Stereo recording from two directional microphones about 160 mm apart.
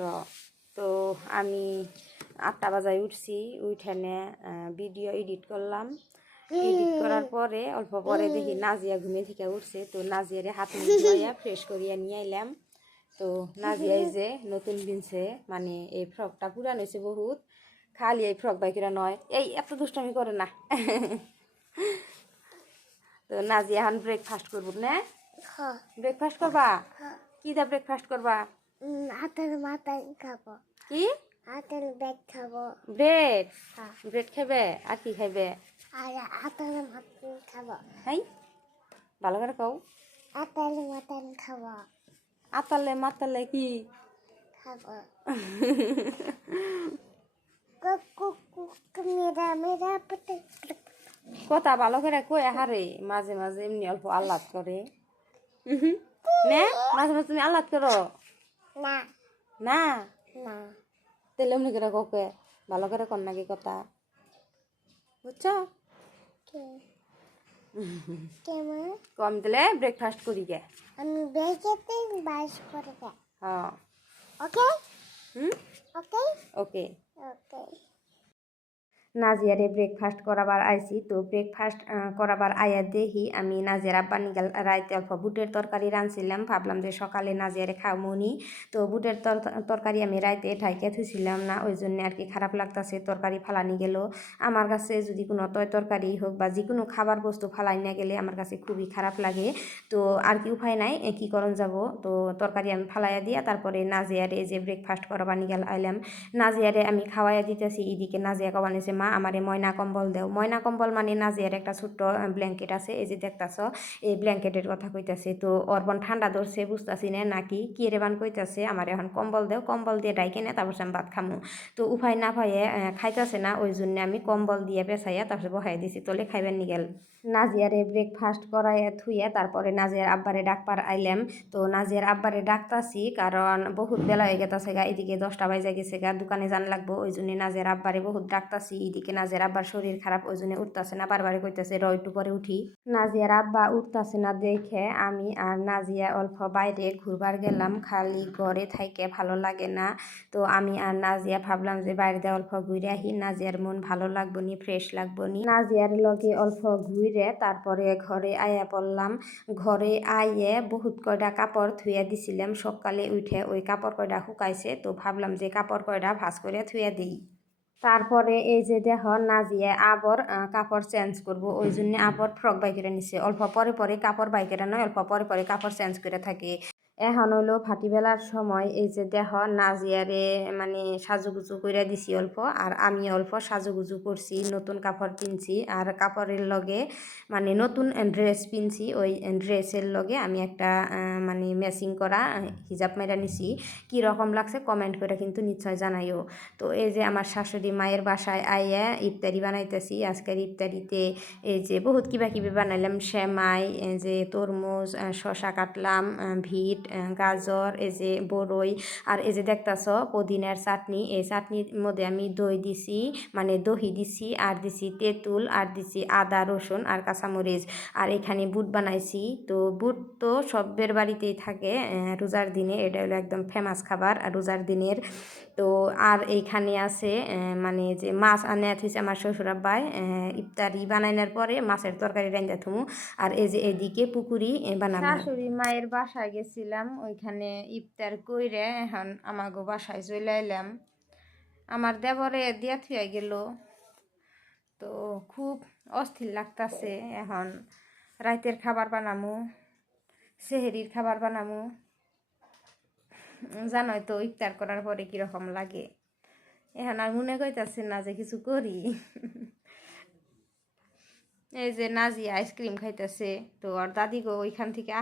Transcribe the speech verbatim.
তো আমি আটটা বাজায় উঠছি, উঠানে ভিডিও এডিট করলাম। এডিট করার পরে অল্প পরে দেখি নাজিয়া ঘুমিয়ে থেকে উঠছে। তো নাজিয়ারে হাত মুখ ধুইয়া ফ্রেশ করিয়া নিয়ে এলাম। তো নাজিয়াই যে নতুন কিনছে, মানে এই ফ্রকটা পুরান হয়েছে বহুত, খালি এই ফ্রক বাইকেরা নয়, এই এত দুষ্টামি করে না। তো নাজিয়া এখন ব্রেকফাস্ট করবো না? ব্রেকফাস্ট করবা? কি দা ব্রেকফাস্ট করবা? হাতের মাথায় খাবো। কি? হাতের ব্রেড খাবো। ব্রেড? ব্রেড খাবে আর কি খাইবে? আর হাতের মাথায় খাবো। হাই ভালো করে কও। হাতের মাথায় খাবো। আতালে মাতালে কি খাবো? কথা ভালো করে কই হারে, মাঝে মাঝে এমনি অল্প আহ্লাদ করে না? মাঝে মাঝে তুমি আহ্লাদ করো না? না না তাহলে এমনি করে কোকে ভালো করে কর নাকি কথা, বুঝছো? কম দিলে ব্রেকফাস্ট করি গে, আমি ব্রেকফাস্ট করি গে। হ্যাঁ ওকে। হুম ওকে ওকে ওকে। নাজিয়ারে ব্রেকফাস্ট করাবার আইসি। তো ব্রেকফাস্ট করাবার আয়া দেখি আমি নাজিয়ার আব্বা নিগাল রাইতে অল্প বুটের তরকারি রাঁধছিলাম, ভাবলাম যে সকালে নাজিয়ারে খাওমনি। তো বুটের তরকারি আমি রাইতে ঢাইকে থুইছিলাম না, ওই জন্য আর কি খারাপ লাগতেছে, তরকারি ফালানি গেল। আমার কাছে যদি কোনো তয় তরকারি হোক বা যে কোনো খাবার বস্তু ফালাই না গেলে আমার কাছে খুবই খারাপ লাগে। তো আর কি উপায় নাই, কি করণ যাব। তো তরকারি আমি ফালাইয়া দিয়া তারপরে নাজিয়ারে যে ব্রেকফাস্ট করাবার নিগাল আইলাম। নাজিয়ারে আমি খাওয়াইয়া দিতেছি, এদিকে নাজিয়া কবানিছে মা আমারে ময়না কম্বল দেও। ময়না কম্বল মানে নাজিয়ার একটা ছোট্ট ব্ল্যাঙ্কেট আছে, এই যে দেখতাছ এই ব্ল্যাঙ্কেটের কথা কইতাছে। তো অর্বন ঠান্ডা ধরছে, বুঝতেছি না নাকি কি রে বান কইতাছে আমার এখন কম্বল দেও, কম্বল দিয়ে ডাইকে না তারপর আমি ভাত খামু। তো উপায় না পাইয়ে খাইতেছে না, ওই জন্য আমি কম্বল দিয়ে পেঁচাইয়া তারপরে বহাই দিছি, তোলে খাইবেন নিগেল। নাজিয়ারে ব্রেকফাস্ট করাইয়া থুইয়া তারপরে নাজিয়ার আব্বারে ডাকবার আইলাম। তো নাজিয়ার আব্বারে ডাকতাছি কারণ বহুত বেলা হয়ে গেছে গা, এদিকে দশটা বাজে গেছে গা, দোকানে যান লাগবো, ওই জন্য নাজিয়ার আব্বারে বহুত ডাকতাছি। এদিকে নাজিয়ার আব্বার শরীর খারাপ, ওই জন্য উঠতেছে না, বারবারে কইতেছে র একটু পরে উঠি। নাজিয়ার আব্বা উঠতেছে না দেখে আমি আর নাজিয়া অল্প বাইরে ঘুরবার গেলাম, খালি ঘরে থাইকে ভালো লাগে না। তো আমি আর নাজিয়া ভাবলাম যে বাইরে দিয়ে অল্প ঘুরে আহি, নাজিয়ার মন ভালো লাগবো নি, ফ্রেশ লাগবো নি। নাজিয়ার লগে অল্প ঘুরে তারপরে ঘরে আয়া পড়লাম। ঘরে আইয়ে বহুত কয়টা কাপড় ধুইয়া দিছিলাম, সকালে উঠে ওই কাপড় কয়টা শুকাইছে। তো ভাবলাম যে কাপড় কয়টা ভাঁজ করে ধুইয়া দিই। তারপরে এই যে দেখ নাজিয়া আবার কাপড় চেঞ্জ করব, ওই জন্য আবার ফ্রক বাই করে নিছে। অল্প পরে পরে কাপড় বাই করে নয়, অল্প পরে পরে কাপড় চেঞ্জ করে থাকে। এখন হলো ভাটিবেলার সময়, এই যে দেখ নাজিয়ারে মানে সাজুগুজু করে দিছি অল্প, আর আমি অল্প সাজুগুজু করছি, নতুন কাপড় কিনছি আর কাপড়ের লগে মানে নতুন ড্রেস পিনছি, ওই ড্রেসের লগে আমি একটা মানে ম্যাচিং করা হিজাব মেরা নিছি। কীরকম লাগছে কমেন্ট করে কিন্তু নিশ্চয় জানাইও। তো এই যে আমার শাশুড়ি মায়ের বাসায় আইয়া ইফতারি বানাইতেছি। আজকের ইফতারিতে এই যে বহুত কিবা কিবি বানাইলাম, সেমাই, এই যে তরমুজ, শশা কাটলাম, ভিট, গাজর, এই যে বড়ই, আর এই যে দেখতাছ পুদিনার চাটনি। এই চাটনির মধ্যে আমি দই দিছি, মানে দহি দিছি, আর দিছি তেঁতুল, আর দিছি আদা রসুন আর কাঁচামরিচ, আর এখানে বুট বানাইছি। তো বুট তো সবের বাড়িতেই থাকে রোজার দিনে, এটা হলো একদম ফেমাস খাবার আর রোজার দিনের। তো আর এইখানে আছে মানে যে মাছ আনে থুইছে আমার শ্বশুরাব্বাই, ইফতারি বানানোর পরে মাছের তরকারি রান্না থুমু। আর এই যে এদিকে পুকুরি বানাবো। শাশুড়ি মায়ের বাসায় গেছিলাম, ওইখানে ইফতার কইরে এখন আমাগো বাসায় চলে এলাম। আমার দেবরে দিয়া থুয়া গেল, তো খুব অস্থির লাগতাছে। এখন রাতের খাবার বানামু, সেহেরির খাবার বানামু, জানোই তো ইফতার করার পরে কীরকম লাগে। এখন আর মনে কইতাছে না যে কিছু করি। এই যে নাজিয়া আইসক্রিম খাইতেছে, তো আর দাদি গো ওইখান থেকে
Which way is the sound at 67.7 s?
25° right (ahead or behind).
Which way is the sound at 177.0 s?
25° left (ahead or behind).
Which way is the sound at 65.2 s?
20° right (ahead or behind).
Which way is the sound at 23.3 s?
15° right (ahead or behind).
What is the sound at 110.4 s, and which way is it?
A woman's voice, 10° left (ahead or behind).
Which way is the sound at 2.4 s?
10° right (ahead or behind).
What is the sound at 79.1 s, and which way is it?
A woman's voice, 20° left (ahead or behind).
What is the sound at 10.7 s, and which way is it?
Speech, centre (ahead or behind).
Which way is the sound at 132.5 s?
15° left (ahead or behind).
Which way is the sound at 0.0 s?
Centre (ahead or behind).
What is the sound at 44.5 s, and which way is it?
A woman's voice, 20° right (ahead or behind).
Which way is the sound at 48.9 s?
10° right (ahead or behind).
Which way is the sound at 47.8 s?
20° right (ahead or behind).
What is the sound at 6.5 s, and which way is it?
Speech, 5° right (ahead or behind).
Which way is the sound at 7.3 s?
15° right (ahead or behind).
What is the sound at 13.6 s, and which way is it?
Speech, 15° right (ahead or behind).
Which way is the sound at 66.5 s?
30° right (ahead or behind).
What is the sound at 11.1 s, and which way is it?
A child's voice, 25° right (ahead or behind).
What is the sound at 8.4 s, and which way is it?
Speech, 15° right (ahead or behind).